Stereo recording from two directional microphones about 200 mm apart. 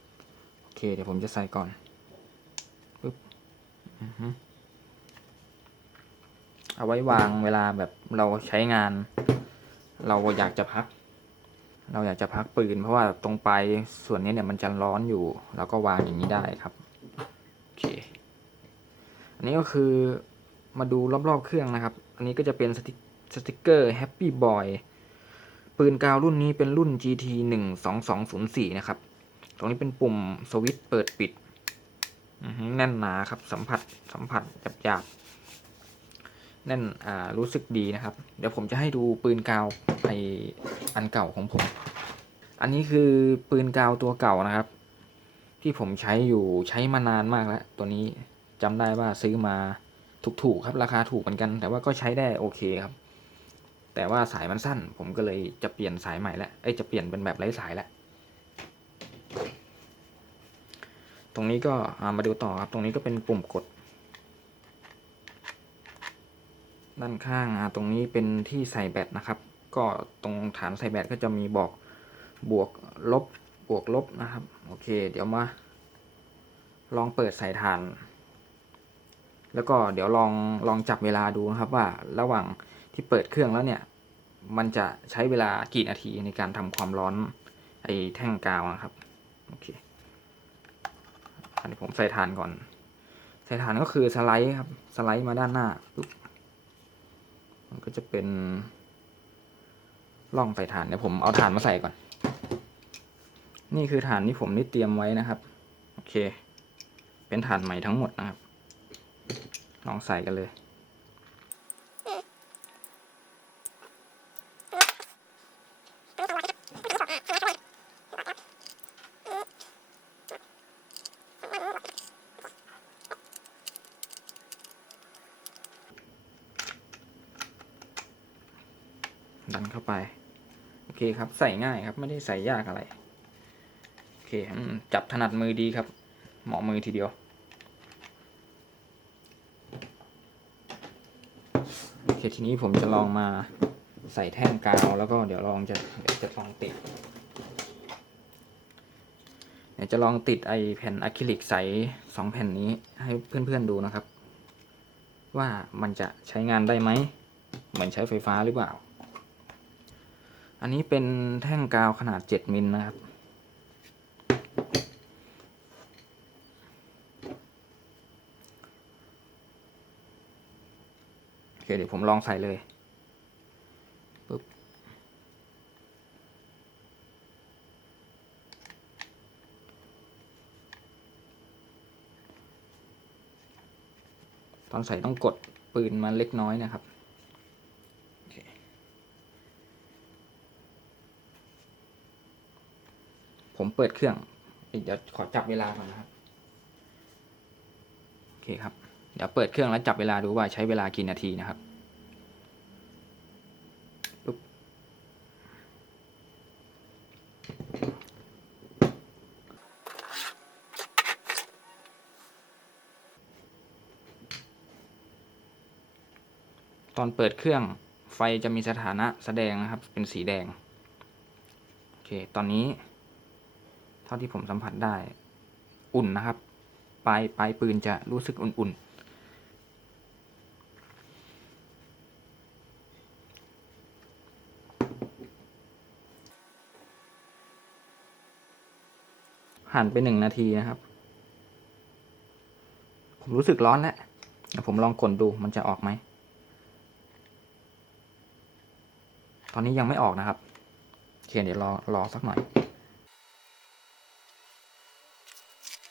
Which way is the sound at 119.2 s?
Centre (ahead or behind).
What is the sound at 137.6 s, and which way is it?
Typing, 5° right (ahead or behind).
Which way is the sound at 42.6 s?
15° right (ahead or behind).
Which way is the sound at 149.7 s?
20° right (ahead or behind).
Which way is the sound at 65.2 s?
5° right (ahead or behind).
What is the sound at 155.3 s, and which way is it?
Speech, 15° right (ahead or behind).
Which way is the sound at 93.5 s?
10° right (ahead or behind).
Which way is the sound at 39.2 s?
5° right (ahead or behind).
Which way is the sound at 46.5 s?
25° right (ahead or behind).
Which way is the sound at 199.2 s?
Centre (ahead or behind).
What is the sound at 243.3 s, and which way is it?
Speech, 10° right (ahead or behind).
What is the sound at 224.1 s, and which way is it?
Speech, 10° right (ahead or behind).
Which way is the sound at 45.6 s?
10° right (ahead or behind).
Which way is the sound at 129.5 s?
10° right (ahead or behind).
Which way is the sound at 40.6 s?
20° right (ahead or behind).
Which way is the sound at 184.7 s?
20° right (ahead or behind).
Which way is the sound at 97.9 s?
15° right (ahead or behind).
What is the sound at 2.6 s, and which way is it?
Finger snapping, 20° right (ahead or behind).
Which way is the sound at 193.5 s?
20° right (ahead or behind).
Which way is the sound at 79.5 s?
10° right (ahead or behind).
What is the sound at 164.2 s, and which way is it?
Finger snapping, centre (ahead or behind).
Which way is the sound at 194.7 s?
25° right (ahead or behind).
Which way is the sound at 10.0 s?
25° right (ahead or behind).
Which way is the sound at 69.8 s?
Centre (ahead or behind).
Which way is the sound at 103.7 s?
10° right (ahead or behind).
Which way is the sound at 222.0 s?
5° right (ahead or behind).